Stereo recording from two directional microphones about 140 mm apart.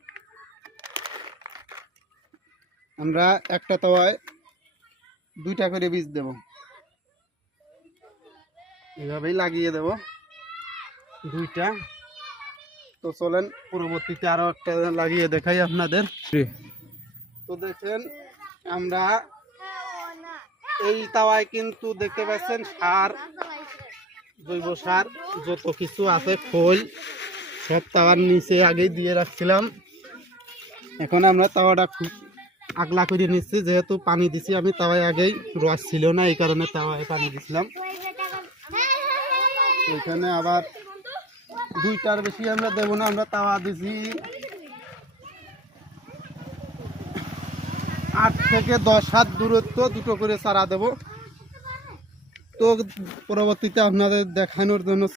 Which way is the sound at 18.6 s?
30° right (ahead or behind).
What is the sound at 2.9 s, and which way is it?
Speech, 70° right (ahead or behind).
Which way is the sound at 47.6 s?
65° right (ahead or behind).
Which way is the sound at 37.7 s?
55° right (ahead or behind).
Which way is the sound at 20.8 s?
30° right (ahead or behind).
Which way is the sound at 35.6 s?
45° right (ahead or behind).